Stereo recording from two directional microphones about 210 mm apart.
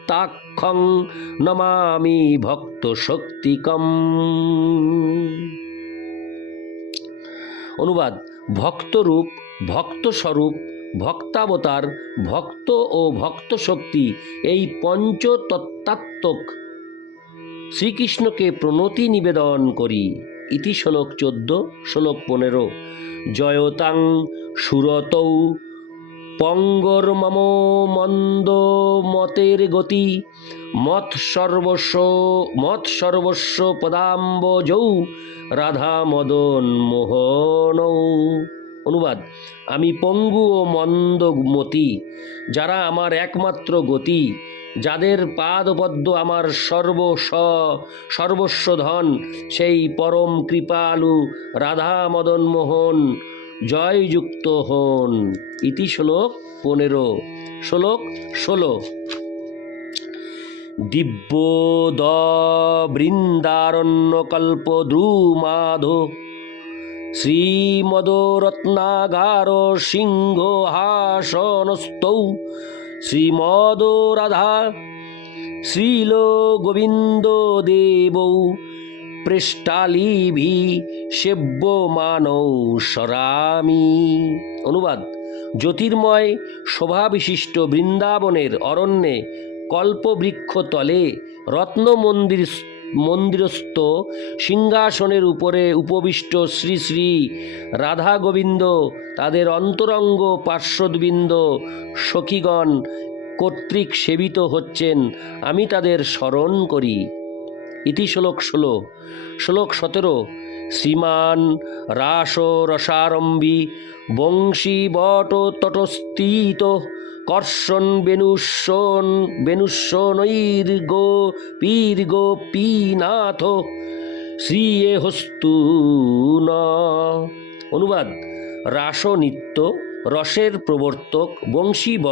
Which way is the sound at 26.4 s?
55° left (ahead or behind).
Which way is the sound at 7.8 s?
55° left (ahead or behind).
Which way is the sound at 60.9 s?
50° left (ahead or behind).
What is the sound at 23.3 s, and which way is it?
Speech, 55° left (ahead or behind).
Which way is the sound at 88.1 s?
55° left (ahead or behind).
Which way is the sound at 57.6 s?
55° left (ahead or behind).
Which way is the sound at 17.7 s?
55° left (ahead or behind).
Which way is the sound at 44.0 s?
55° left (ahead or behind).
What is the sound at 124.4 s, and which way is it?
Music, 55° left (ahead or behind).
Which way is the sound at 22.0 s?
55° left (ahead or behind).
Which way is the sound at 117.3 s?
55° left (ahead or behind).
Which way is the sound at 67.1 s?
55° left (ahead or behind).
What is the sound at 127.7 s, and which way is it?
Mantra, 55° left (ahead or behind).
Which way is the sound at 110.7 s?
55° left (ahead or behind).